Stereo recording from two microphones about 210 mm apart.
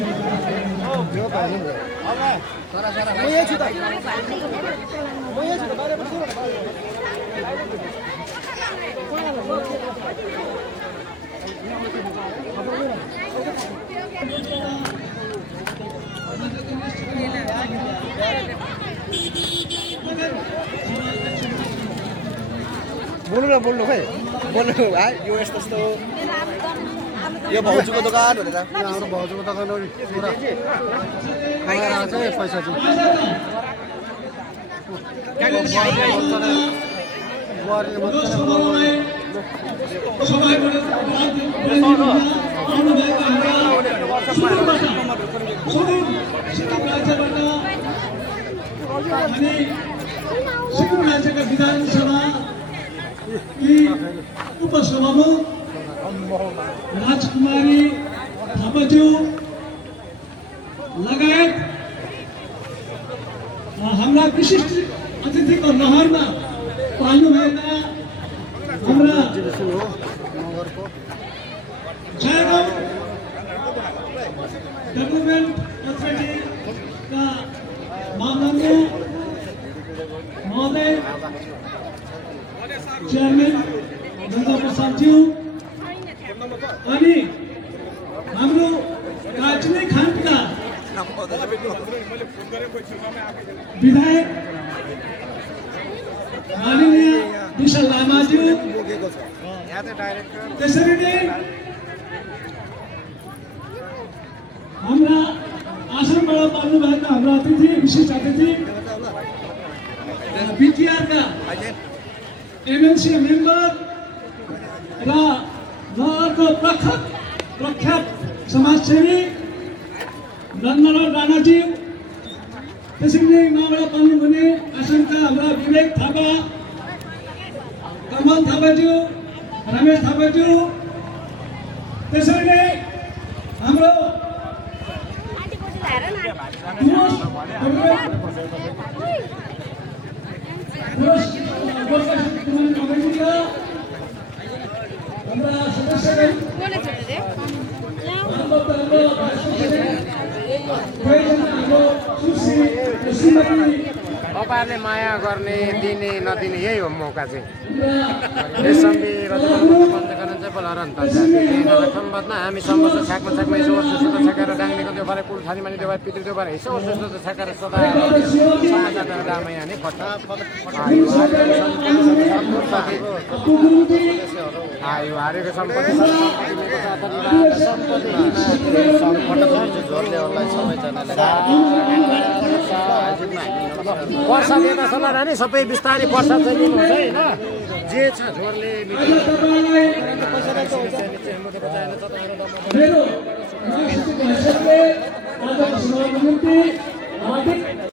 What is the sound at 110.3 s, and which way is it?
A man's voice, 55° left (ahead or behind).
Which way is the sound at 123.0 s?
45° left (ahead or behind).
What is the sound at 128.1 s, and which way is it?
A man's voice, 55° left (ahead or behind).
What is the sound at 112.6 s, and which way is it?
A man's voice, 50° left (ahead or behind).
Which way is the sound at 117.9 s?
15° left (ahead or behind).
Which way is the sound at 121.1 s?
30° left (ahead or behind).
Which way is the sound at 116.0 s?
10° left (ahead or behind).